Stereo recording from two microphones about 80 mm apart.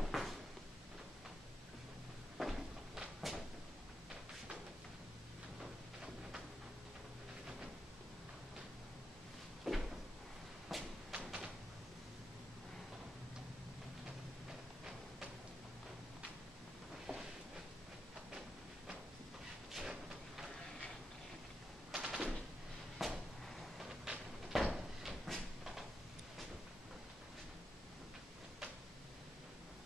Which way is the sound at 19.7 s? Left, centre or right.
Centre.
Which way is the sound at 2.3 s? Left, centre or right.
Centre.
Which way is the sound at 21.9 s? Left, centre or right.
Centre.